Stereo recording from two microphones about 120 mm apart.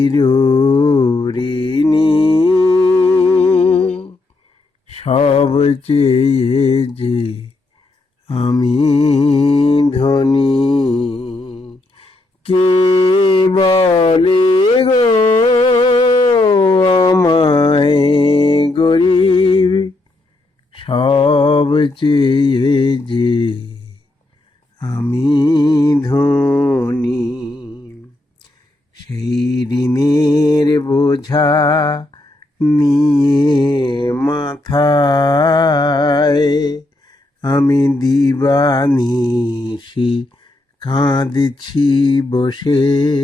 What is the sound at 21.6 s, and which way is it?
Mantra, 45° left (ahead or behind).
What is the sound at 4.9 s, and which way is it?
Mantra, 60° left (ahead or behind).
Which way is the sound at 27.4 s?
35° left (ahead or behind).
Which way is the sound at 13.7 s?
50° left (ahead or behind).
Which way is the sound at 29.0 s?
35° left (ahead or behind).